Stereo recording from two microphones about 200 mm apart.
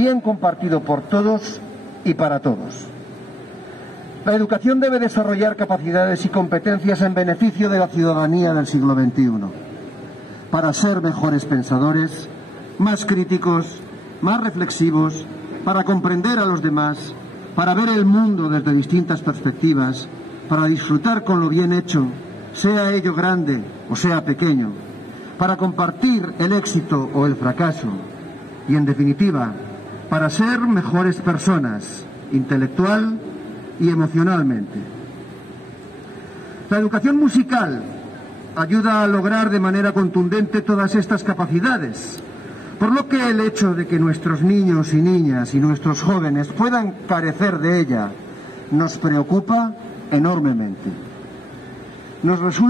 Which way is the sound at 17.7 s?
20° left (ahead or behind).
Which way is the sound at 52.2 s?
35° left (ahead or behind).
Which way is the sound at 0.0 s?
20° left (ahead or behind).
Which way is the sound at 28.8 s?
5° left (ahead or behind).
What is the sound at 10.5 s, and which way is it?
Speech, 20° left (ahead or behind).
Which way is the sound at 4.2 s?
15° left (ahead or behind).